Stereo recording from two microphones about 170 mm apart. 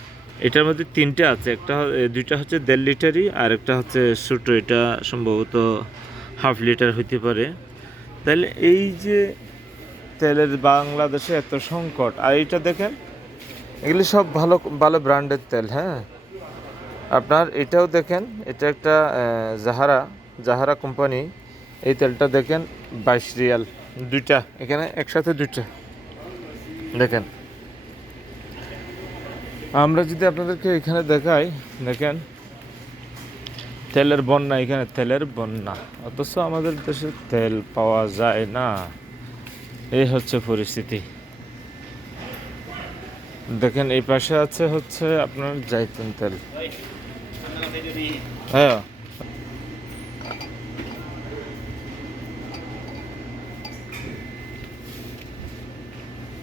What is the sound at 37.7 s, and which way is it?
Speech, 15° left (ahead or behind).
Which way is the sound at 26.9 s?
15° left (ahead or behind).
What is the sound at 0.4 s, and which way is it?
Speech, 5° left (ahead or behind).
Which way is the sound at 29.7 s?
30° left (ahead or behind).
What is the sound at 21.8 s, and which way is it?
Speech, 25° left (ahead or behind).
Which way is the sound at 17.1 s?
10° left (ahead or behind).